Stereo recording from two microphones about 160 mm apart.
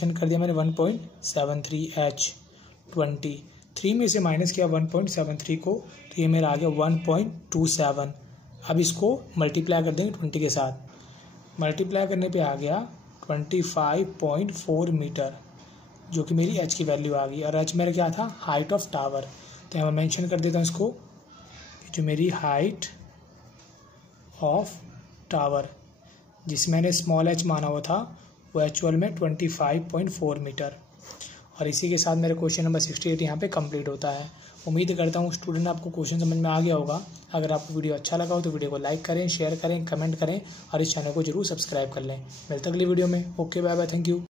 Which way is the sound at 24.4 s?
55° left (ahead or behind).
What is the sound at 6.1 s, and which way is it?
Speech, 45° left (ahead or behind).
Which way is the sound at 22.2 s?
55° left (ahead or behind).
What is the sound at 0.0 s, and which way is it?
Speech, 35° left (ahead or behind).